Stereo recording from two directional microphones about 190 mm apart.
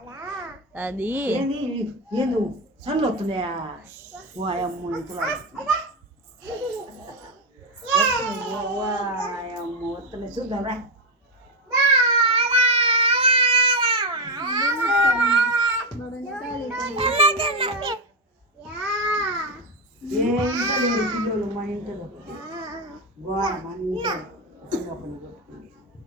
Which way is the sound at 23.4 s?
20° right (ahead or behind).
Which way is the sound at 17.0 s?
30° right (ahead or behind).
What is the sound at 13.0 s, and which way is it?
Baby cry, 30° right (ahead or behind).